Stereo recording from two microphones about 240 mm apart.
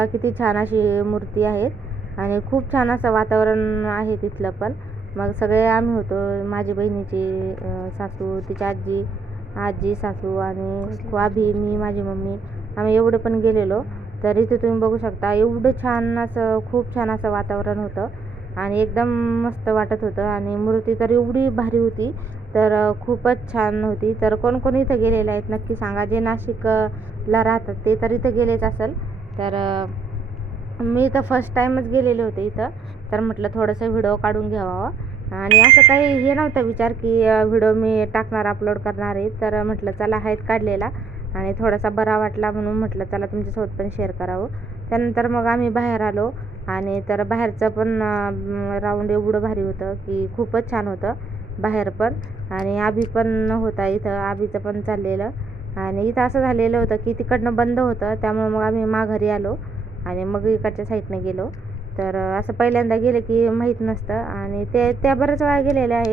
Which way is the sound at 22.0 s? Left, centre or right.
Centre.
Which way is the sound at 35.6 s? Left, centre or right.
Right.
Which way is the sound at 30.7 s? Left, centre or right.
Centre.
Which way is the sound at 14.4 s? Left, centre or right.
Centre.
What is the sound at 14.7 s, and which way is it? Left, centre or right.
A woman's voice, centre.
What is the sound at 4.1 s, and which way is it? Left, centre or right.
A woman's voice, centre.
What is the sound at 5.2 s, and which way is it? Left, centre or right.
Speech, centre.